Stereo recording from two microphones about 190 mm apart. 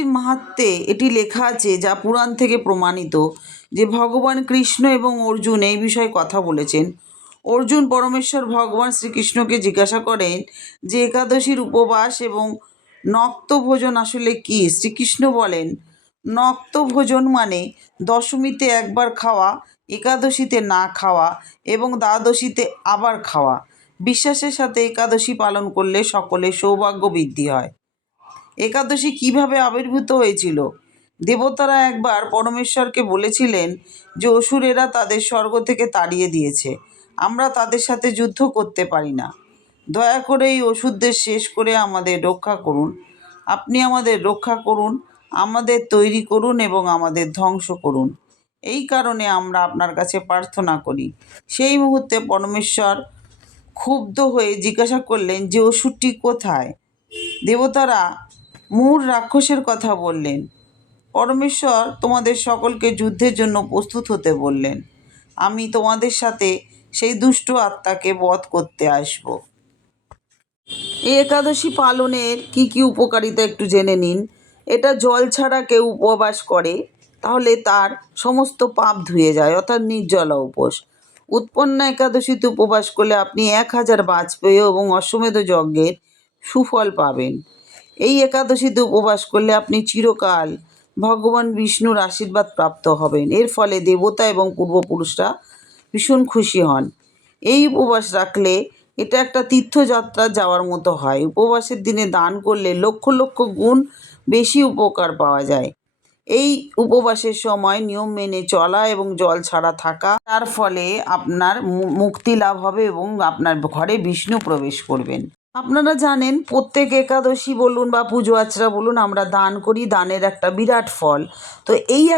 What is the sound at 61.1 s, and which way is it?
Speech, 25° left (ahead or behind).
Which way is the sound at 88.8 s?
30° left (ahead or behind).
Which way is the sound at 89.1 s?
15° left (ahead or behind).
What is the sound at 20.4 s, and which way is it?
Speech, 20° left (ahead or behind).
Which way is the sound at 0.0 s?
20° left (ahead or behind).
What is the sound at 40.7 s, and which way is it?
Speech, 25° left (ahead or behind).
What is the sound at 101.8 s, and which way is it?
Speech, 15° left (ahead or behind).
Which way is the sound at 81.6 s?
15° left (ahead or behind).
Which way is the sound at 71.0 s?
15° left (ahead or behind).